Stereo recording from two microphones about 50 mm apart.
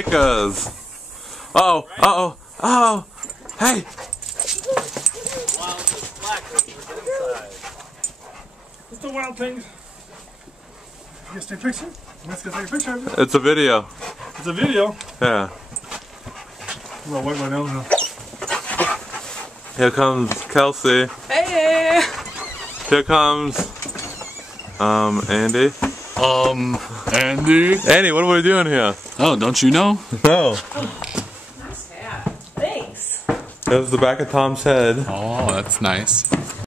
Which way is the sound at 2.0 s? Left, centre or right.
Centre.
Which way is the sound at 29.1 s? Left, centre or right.
Centre.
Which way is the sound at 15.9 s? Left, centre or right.
Centre.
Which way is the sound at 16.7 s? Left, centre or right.
Centre.